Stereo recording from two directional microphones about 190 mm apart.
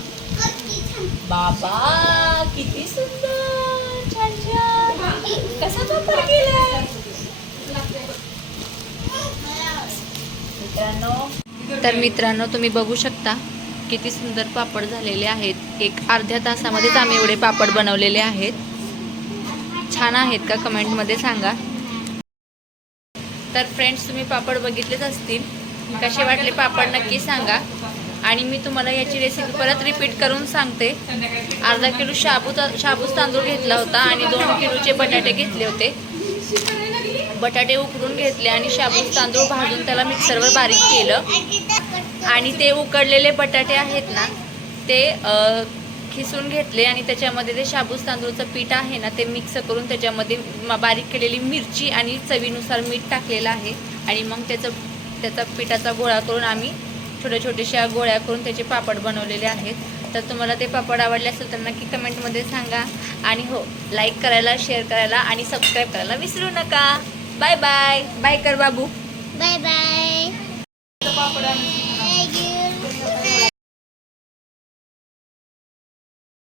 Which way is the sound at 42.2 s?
5° left (ahead or behind).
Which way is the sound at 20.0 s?
Centre (ahead or behind).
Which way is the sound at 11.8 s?
5° left (ahead or behind).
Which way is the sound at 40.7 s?
40° left (ahead or behind).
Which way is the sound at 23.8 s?
5° left (ahead or behind).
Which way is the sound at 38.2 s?
5° left (ahead or behind).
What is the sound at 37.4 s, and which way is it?
A woman's voice, centre (ahead or behind).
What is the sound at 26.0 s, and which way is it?
A woman's voice, 5° left (ahead or behind).